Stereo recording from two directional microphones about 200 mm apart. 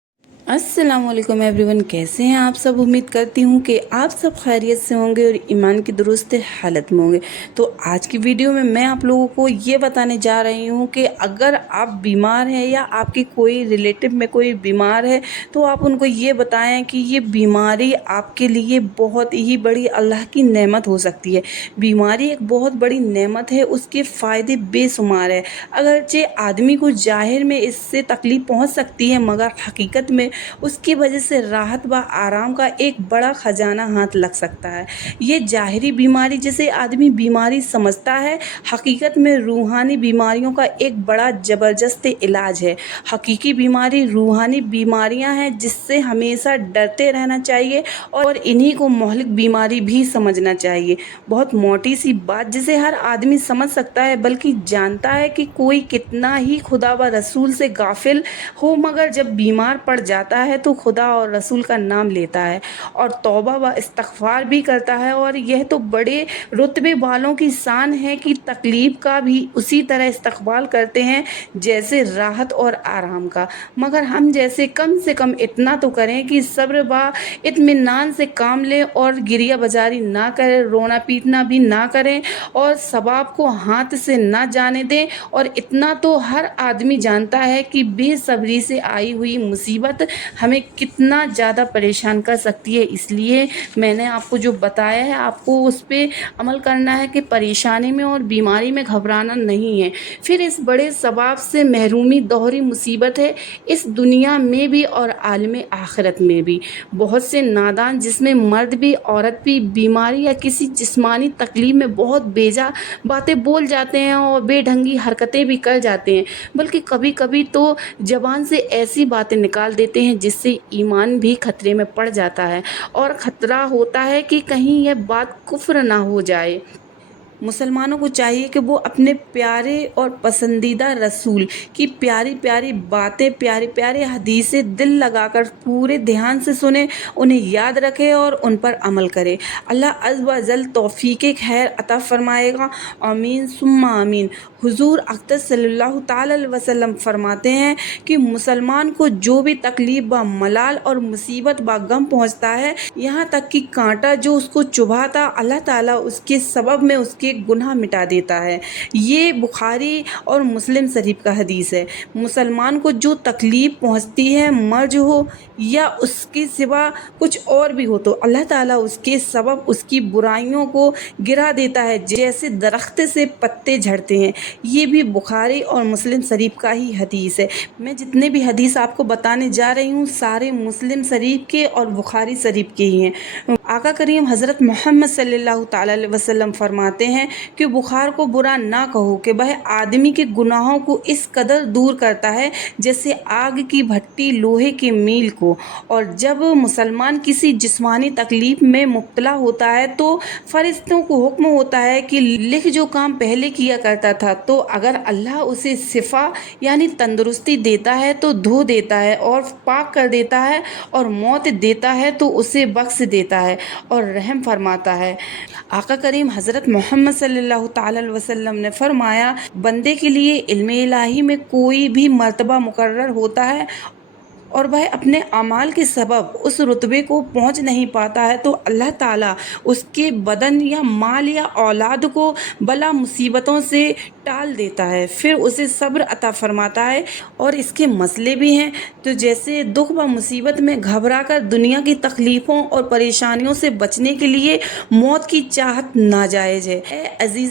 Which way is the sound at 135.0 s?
55° right (ahead or behind).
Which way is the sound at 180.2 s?
50° right (ahead or behind).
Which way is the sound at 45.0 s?
45° right (ahead or behind).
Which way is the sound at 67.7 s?
50° right (ahead or behind).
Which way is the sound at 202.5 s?
45° right (ahead or behind).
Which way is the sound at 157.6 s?
50° right (ahead or behind).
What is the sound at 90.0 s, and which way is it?
Speech, 55° right (ahead or behind).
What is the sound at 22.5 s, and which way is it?
Speech, 45° right (ahead or behind).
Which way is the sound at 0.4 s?
45° right (ahead or behind).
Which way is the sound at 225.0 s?
50° right (ahead or behind).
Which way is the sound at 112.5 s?
45° right (ahead or behind).